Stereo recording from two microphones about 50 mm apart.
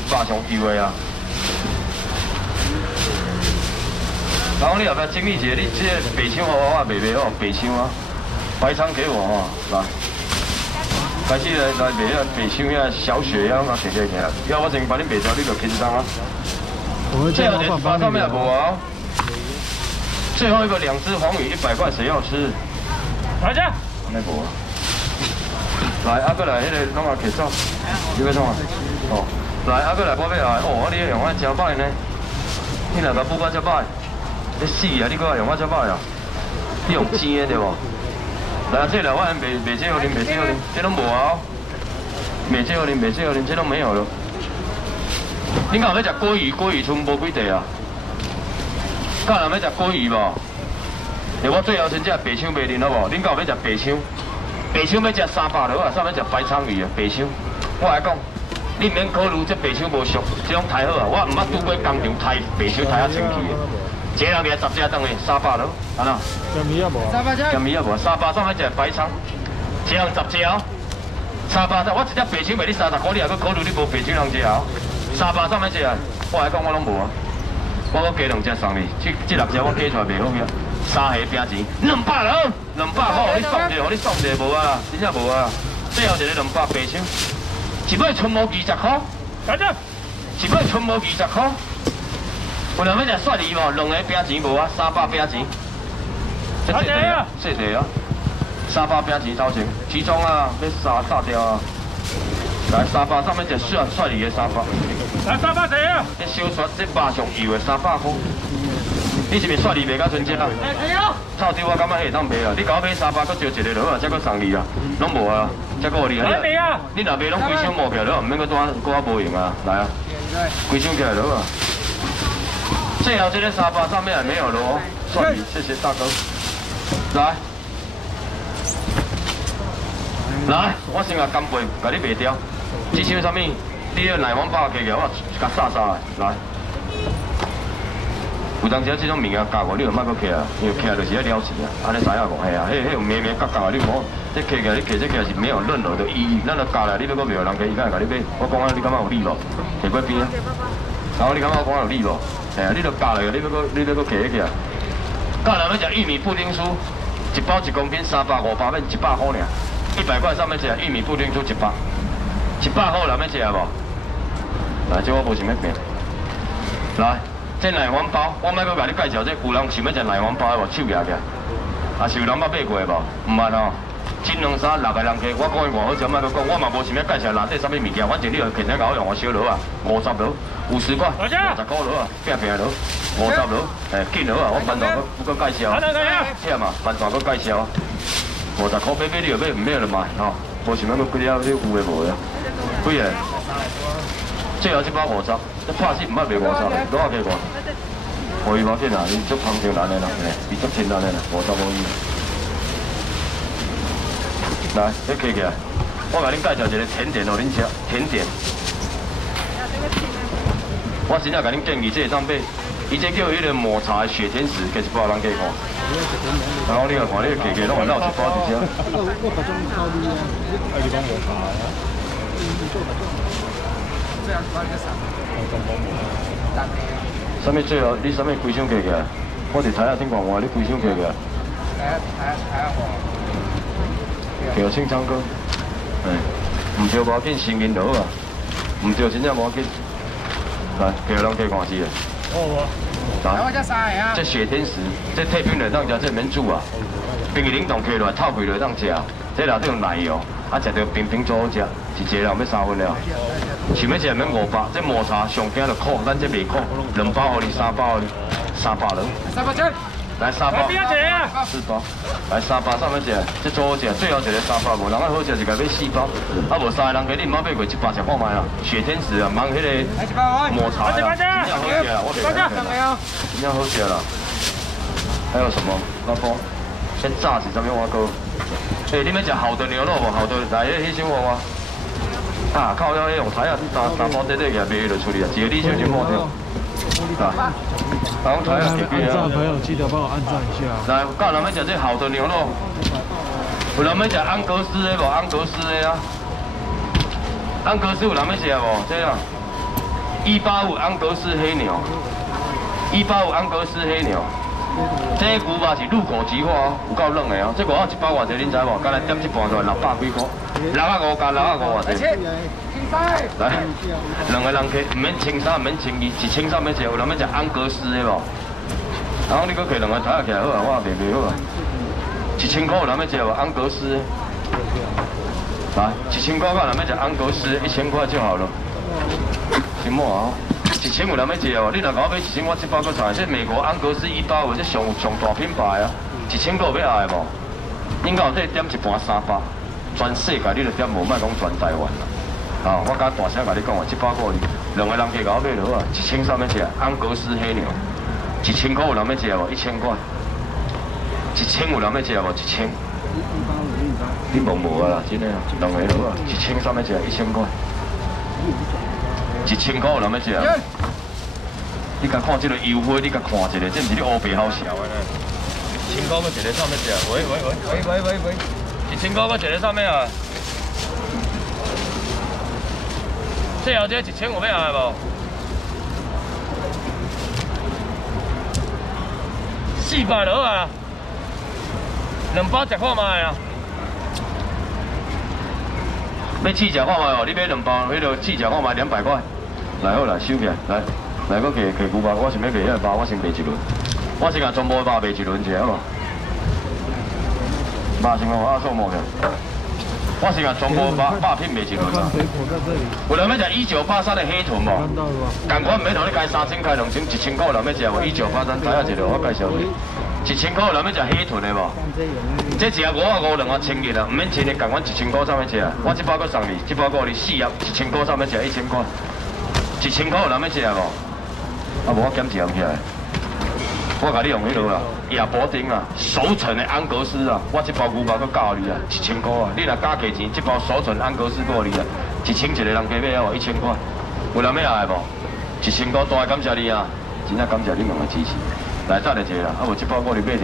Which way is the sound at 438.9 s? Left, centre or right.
Right.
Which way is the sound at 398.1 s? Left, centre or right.
Right.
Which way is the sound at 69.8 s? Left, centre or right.
Right.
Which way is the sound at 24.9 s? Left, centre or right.
Centre.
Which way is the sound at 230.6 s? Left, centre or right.
Right.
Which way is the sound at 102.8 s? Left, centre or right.
Right.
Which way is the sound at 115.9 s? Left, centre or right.
Right.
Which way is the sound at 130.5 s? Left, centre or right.
Right.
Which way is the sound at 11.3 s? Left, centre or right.
Right.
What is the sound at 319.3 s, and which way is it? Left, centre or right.
Speech, right.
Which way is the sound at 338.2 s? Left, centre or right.
Right.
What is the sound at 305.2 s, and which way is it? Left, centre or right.
Speech, right.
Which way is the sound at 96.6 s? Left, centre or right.
Right.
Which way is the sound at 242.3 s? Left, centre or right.
Right.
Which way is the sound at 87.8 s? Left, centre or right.
Right.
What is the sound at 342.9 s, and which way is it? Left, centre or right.
Speech, right.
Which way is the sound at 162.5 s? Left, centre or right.
Right.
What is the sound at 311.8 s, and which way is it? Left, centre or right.
Speech, centre.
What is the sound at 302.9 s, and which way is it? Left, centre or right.
Speech, right.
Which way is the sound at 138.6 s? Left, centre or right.
Right.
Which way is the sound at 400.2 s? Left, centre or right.
Right.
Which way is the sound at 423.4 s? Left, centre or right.
Centre.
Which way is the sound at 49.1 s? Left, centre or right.
Right.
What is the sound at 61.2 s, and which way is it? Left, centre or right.
Speech, centre.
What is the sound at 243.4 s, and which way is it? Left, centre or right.
Speech, centre.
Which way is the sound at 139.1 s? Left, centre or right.
Right.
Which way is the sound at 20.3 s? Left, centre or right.
Right.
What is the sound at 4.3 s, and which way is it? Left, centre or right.
Speech, right.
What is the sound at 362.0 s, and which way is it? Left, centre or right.
Speech, right.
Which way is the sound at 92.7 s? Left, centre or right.
Right.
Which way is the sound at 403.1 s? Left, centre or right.
Right.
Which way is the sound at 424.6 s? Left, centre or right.
Right.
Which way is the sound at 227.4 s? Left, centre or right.
Right.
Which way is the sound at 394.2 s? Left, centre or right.
Right.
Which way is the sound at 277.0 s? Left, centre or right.
Right.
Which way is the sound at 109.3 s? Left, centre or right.
Right.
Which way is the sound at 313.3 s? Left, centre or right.
Right.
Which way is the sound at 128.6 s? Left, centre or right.
Centre.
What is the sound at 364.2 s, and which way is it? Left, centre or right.
Speech, right.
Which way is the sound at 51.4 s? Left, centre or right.
Right.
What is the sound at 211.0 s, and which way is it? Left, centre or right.
Speech, right.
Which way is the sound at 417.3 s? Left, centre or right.
Right.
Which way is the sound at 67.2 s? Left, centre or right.
Centre.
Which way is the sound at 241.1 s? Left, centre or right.
Right.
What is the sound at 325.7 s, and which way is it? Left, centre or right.
Speech, right.